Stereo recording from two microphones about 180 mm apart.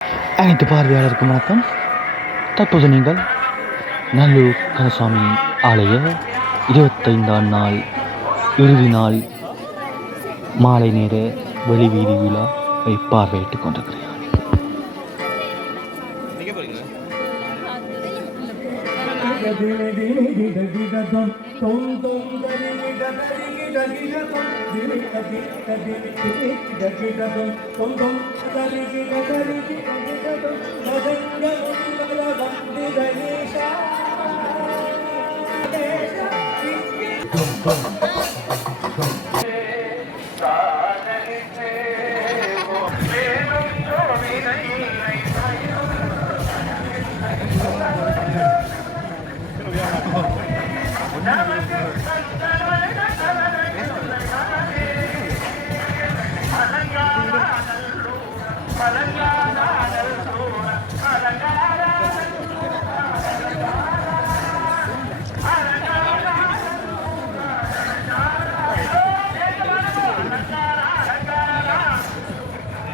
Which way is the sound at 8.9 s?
Centre (ahead or behind).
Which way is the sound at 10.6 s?
Centre (ahead or behind).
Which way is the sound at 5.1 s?
80° right.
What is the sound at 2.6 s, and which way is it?
Speech, centre (ahead or behind).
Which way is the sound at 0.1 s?
Centre (ahead or behind).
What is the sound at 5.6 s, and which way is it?
Speech, centre (ahead or behind).